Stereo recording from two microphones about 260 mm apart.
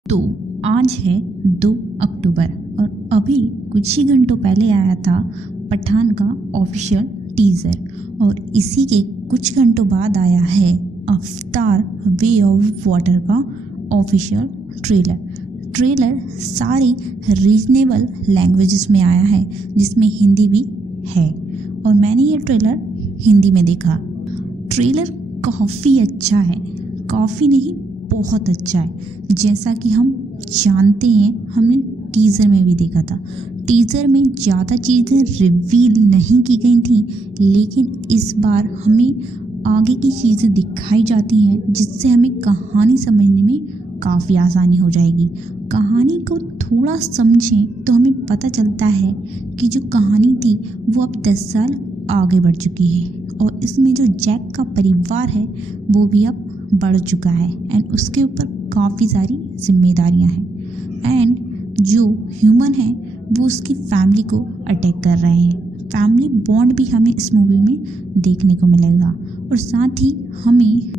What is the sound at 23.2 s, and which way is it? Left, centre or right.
A woman's voice, right.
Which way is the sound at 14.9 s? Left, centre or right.
Right.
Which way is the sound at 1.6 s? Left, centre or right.
Right.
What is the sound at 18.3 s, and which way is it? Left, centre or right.
A woman's voice, right.